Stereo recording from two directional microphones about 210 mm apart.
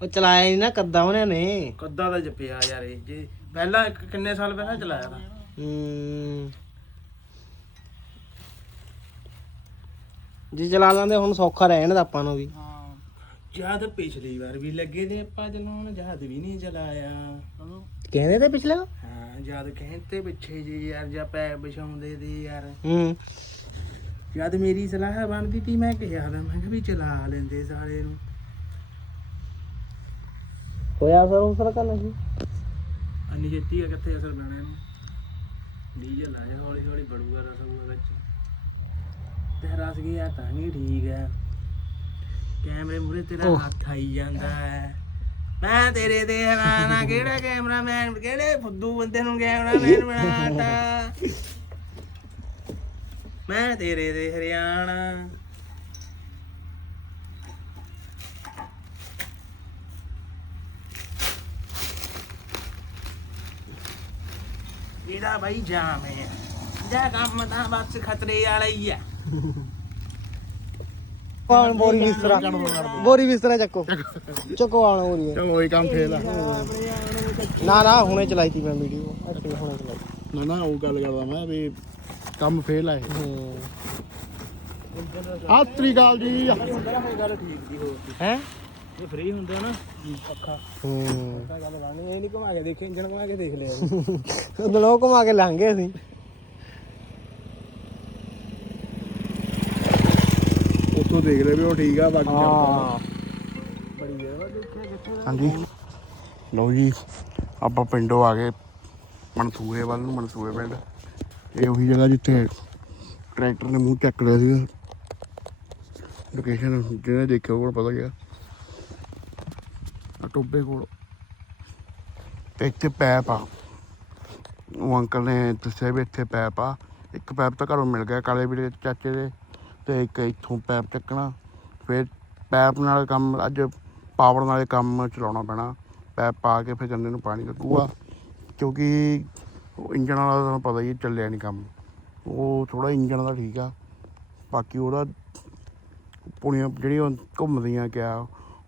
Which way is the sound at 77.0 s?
50° left (ahead or behind).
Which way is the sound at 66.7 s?
55° left (ahead or behind).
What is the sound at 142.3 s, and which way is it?
Speech, 15° right (ahead or behind).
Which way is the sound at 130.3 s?
30° right (ahead or behind).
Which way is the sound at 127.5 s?
5° right (ahead or behind).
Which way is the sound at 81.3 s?
5° left (ahead or behind).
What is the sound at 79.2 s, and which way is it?
Speech, 10° left (ahead or behind).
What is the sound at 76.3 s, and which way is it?
Speech, 30° left (ahead or behind).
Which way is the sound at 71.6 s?
15° left (ahead or behind).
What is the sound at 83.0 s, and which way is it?
Speech, 20° left (ahead or behind).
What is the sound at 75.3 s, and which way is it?
Speech, 55° left (ahead or behind).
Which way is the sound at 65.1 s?
55° left (ahead or behind).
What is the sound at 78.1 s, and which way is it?
Speech, 10° right (ahead or behind).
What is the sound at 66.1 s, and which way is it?
Vehicle, 15° left (ahead or behind).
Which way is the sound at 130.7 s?
20° right (ahead or behind).